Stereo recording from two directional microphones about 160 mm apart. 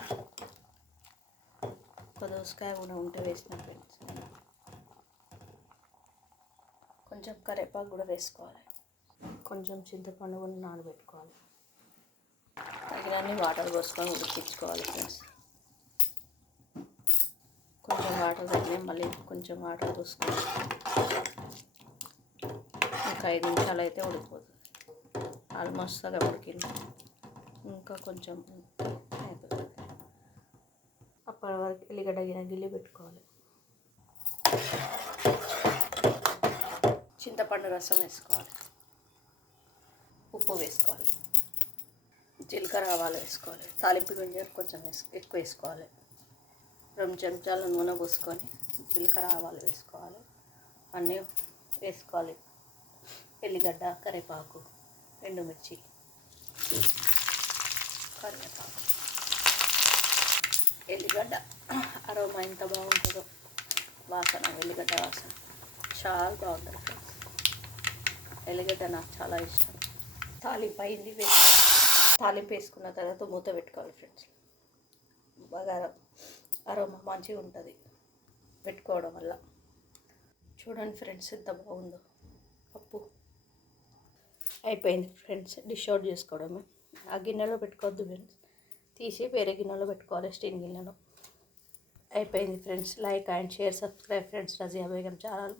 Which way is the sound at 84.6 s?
45° left (ahead or behind).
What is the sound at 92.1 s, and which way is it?
A woman's voice, 5° left (ahead or behind).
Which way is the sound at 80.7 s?
25° left (ahead or behind).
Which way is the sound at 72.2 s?
20° left (ahead or behind).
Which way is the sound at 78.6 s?
30° left (ahead or behind).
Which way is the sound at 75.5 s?
20° left (ahead or behind).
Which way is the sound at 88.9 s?
40° left (ahead or behind).